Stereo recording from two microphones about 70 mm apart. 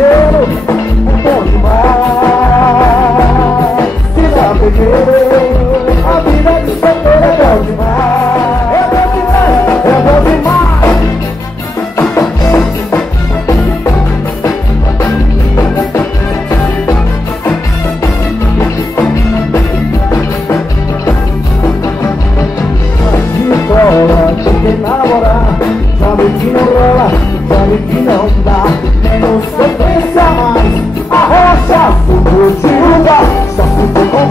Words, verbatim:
bom demais. Se não beber, a vida de solteiro é bom demais. É bom demais, é bom demais. De quem namorar, sabe que não rola, sabe que não dá, menos sofrência mais. A rocha, fogo de uva, só se for com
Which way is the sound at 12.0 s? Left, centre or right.
Left.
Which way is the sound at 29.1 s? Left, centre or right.
Left.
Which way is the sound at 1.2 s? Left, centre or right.
Left.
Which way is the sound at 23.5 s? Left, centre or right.
Left.